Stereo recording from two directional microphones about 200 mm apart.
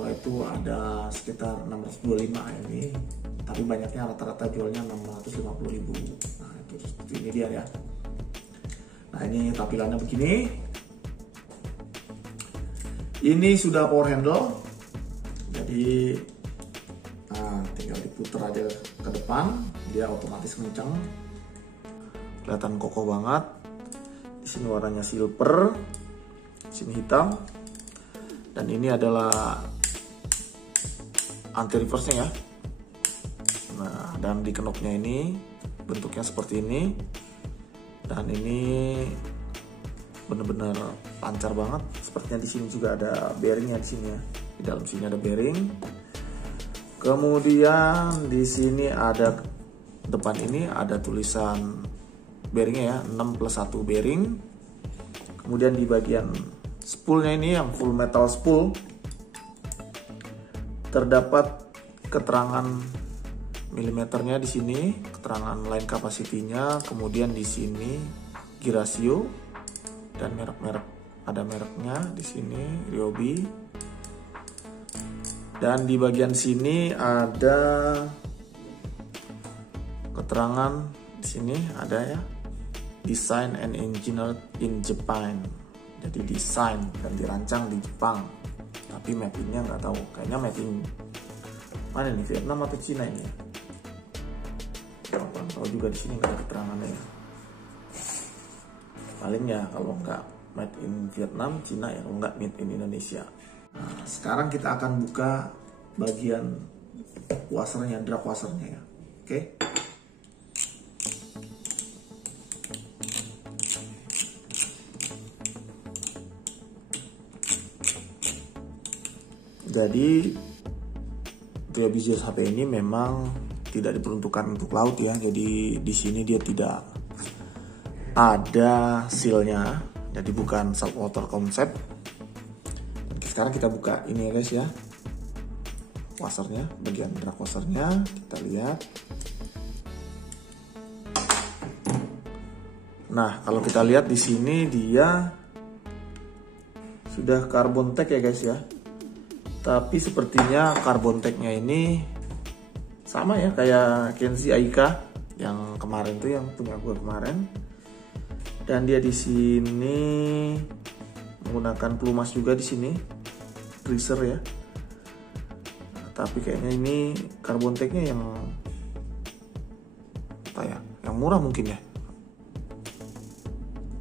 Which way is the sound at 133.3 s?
25° left (ahead or behind).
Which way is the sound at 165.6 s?
Centre (ahead or behind).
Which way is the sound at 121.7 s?
20° left (ahead or behind).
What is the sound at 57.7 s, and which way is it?
Speech, 15° left (ahead or behind).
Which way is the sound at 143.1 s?
5° left (ahead or behind).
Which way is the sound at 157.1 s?
Centre (ahead or behind).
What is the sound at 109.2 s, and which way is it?
Cutlery, centre (ahead or behind).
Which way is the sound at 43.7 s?
15° left (ahead or behind).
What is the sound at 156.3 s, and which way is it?
Speech, 5° left (ahead or behind).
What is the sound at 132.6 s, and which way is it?
Music, centre (ahead or behind).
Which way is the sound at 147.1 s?
15° left (ahead or behind).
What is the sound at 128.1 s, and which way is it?
Music, 10° left (ahead or behind).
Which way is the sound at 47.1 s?
20° left (ahead or behind).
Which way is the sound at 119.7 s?
10° left (ahead or behind).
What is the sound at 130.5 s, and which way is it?
Speech, centre (ahead or behind).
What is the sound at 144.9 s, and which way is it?
Speech, 15° left (ahead or behind).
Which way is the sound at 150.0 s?
5° left (ahead or behind).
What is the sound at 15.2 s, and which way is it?
Music, centre (ahead or behind).